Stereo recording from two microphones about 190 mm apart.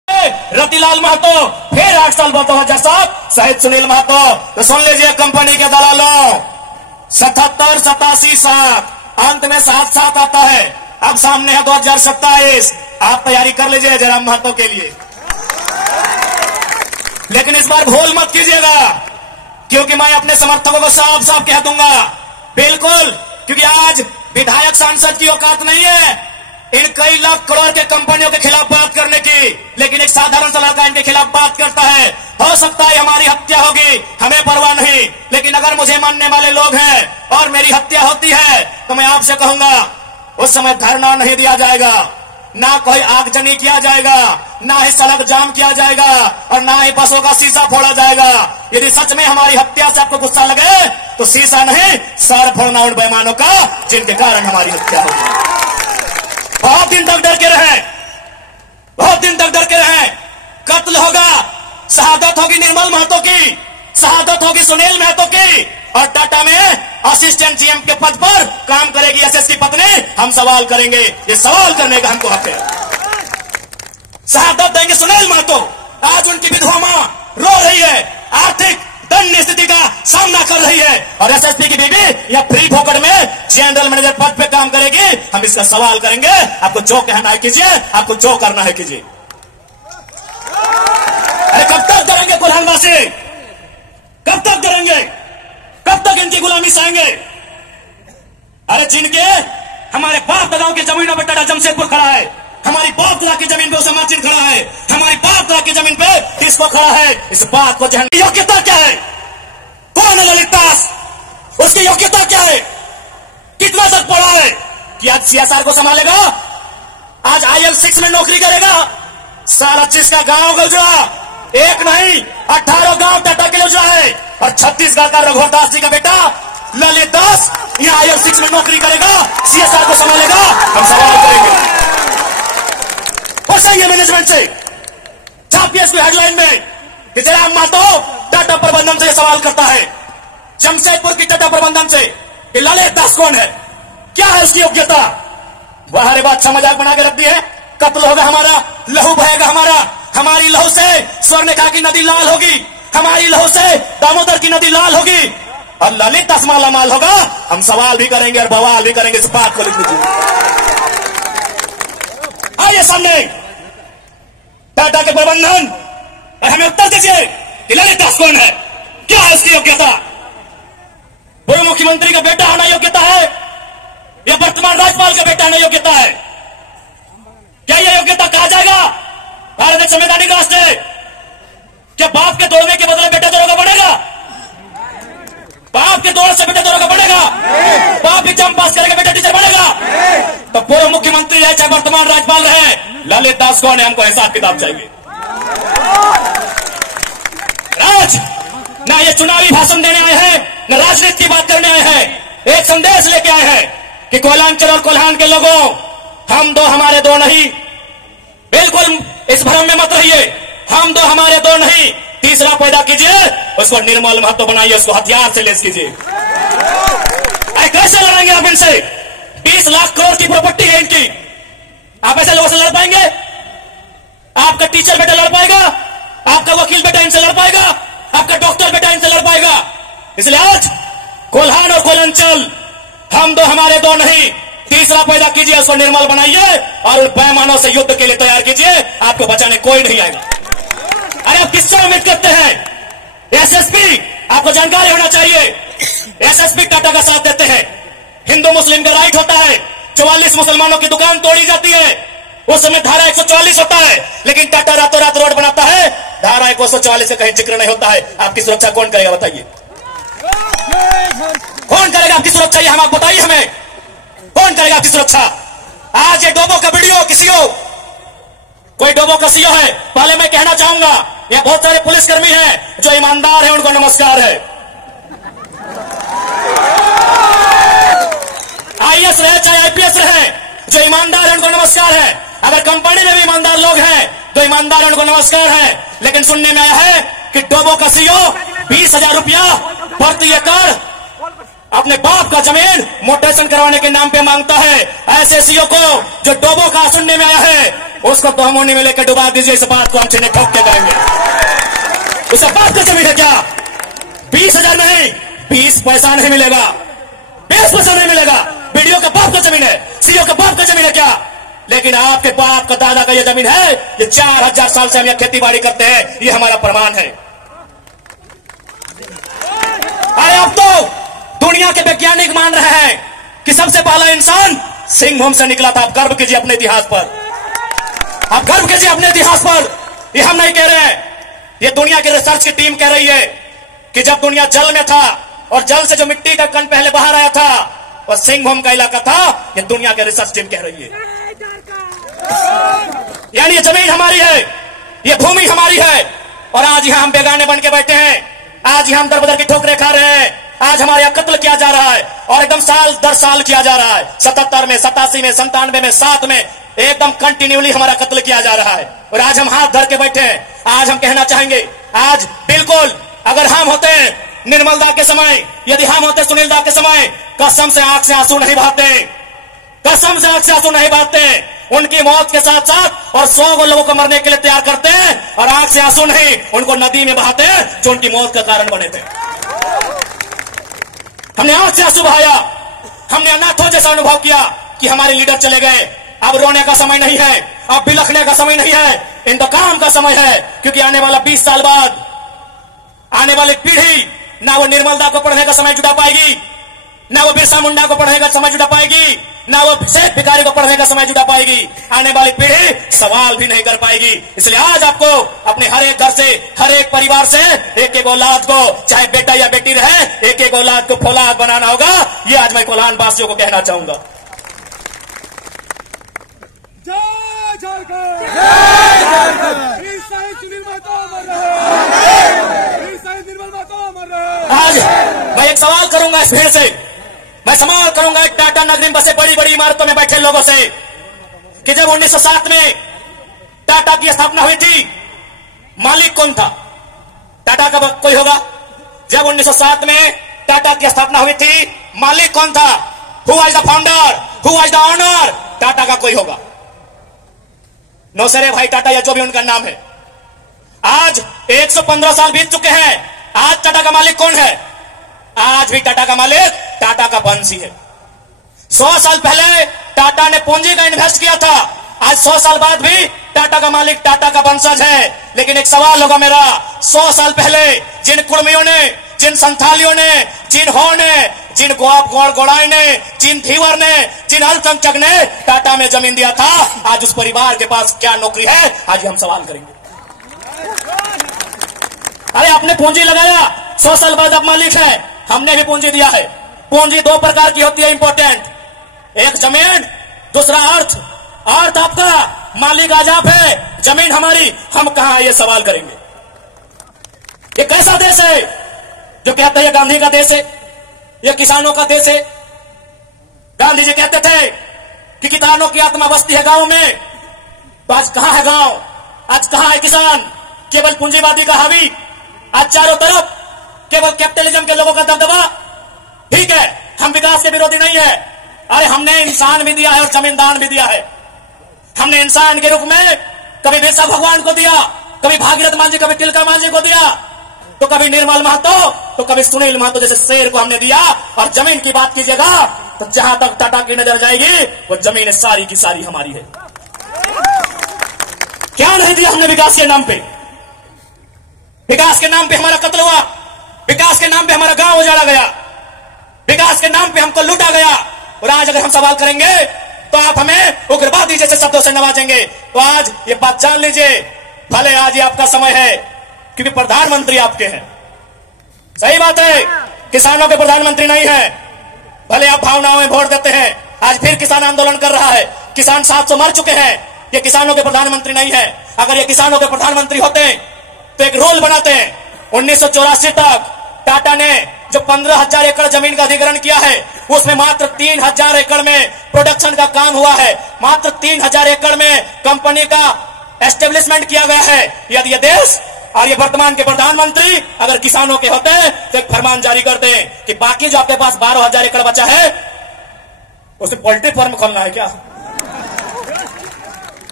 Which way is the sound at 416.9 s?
55° right (ahead or behind).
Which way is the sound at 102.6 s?
35° left (ahead or behind).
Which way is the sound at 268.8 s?
30° left (ahead or behind).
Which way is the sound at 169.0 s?
40° left (ahead or behind).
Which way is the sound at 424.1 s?
60° right (ahead or behind).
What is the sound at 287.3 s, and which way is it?
Music, 25° left (ahead or behind).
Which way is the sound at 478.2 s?
30° left (ahead or behind).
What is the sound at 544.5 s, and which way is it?
A man's voice, 35° left (ahead or behind).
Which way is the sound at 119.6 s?
25° left (ahead or behind).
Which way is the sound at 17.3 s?
25° left (ahead or behind).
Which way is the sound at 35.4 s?
20° left (ahead or behind).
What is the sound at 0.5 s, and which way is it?
Speech, 20° left (ahead or behind).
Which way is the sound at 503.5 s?
25° left (ahead or behind).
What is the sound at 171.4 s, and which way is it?
A man's voice, 25° left (ahead or behind).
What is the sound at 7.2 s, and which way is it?
Speech, 25° left (ahead or behind).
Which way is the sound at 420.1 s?
50° right (ahead or behind).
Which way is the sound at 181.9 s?
30° left (ahead or behind).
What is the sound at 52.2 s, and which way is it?
Speech, 20° left (ahead or behind).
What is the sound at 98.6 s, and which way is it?
A man's voice, 30° right (ahead or behind).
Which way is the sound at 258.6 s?
30° left (ahead or behind).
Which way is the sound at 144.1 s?
25° left (ahead or behind).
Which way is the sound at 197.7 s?
30° left (ahead or behind).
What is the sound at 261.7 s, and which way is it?
Speech, 35° left (ahead or behind).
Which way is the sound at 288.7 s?
30° left (ahead or behind).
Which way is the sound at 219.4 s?
30° left (ahead or behind).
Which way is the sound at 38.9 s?
20° left (ahead or behind).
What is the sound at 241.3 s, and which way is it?
A man's voice, 25° left (ahead or behind).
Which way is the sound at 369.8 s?
30° left (ahead or behind).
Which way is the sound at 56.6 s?
20° left (ahead or behind).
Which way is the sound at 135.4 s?
25° left (ahead or behind).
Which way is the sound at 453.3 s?
30° left (ahead or behind).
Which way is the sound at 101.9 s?
15° left (ahead or behind).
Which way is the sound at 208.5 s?
25° left (ahead or behind).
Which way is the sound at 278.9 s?
25° left (ahead or behind).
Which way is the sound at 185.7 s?
25° left (ahead or behind).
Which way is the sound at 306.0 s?
25° left (ahead or behind).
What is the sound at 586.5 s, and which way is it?
A man's voice, 30° left (ahead or behind).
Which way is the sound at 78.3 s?
20° left (ahead or behind).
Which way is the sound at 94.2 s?
45° left (ahead or behind).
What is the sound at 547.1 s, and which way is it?
A man's voice, 30° left (ahead or behind).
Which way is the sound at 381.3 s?
25° left (ahead or behind).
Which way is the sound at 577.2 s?
30° left (ahead or behind).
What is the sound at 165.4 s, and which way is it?
A man's voice, 30° left (ahead or behind).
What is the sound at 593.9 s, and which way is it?
A man's voice, 25° left (ahead or behind).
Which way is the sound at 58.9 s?
20° left (ahead or behind).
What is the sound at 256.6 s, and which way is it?
Speech, 35° left (ahead or behind).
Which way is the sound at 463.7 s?
30° left (ahead or behind).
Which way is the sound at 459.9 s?
30° left (ahead or behind).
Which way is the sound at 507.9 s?
25° left (ahead or behind).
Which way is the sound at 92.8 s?
55° left (ahead or behind).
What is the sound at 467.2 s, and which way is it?
A man's voice, 25° left (ahead or behind).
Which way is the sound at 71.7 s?
20° left (ahead or behind).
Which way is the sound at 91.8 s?
25° left (ahead or behind).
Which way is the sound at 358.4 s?
30° left (ahead or behind).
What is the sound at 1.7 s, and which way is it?
Speech, 30° left (ahead or behind).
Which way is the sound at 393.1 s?
25° left (ahead or behind).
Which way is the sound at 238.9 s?
25° left (ahead or behind).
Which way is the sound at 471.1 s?
30° left (ahead or behind).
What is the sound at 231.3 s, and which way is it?
Speech, 25° left (ahead or behind).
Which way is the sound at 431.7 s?
25° left (ahead or behind).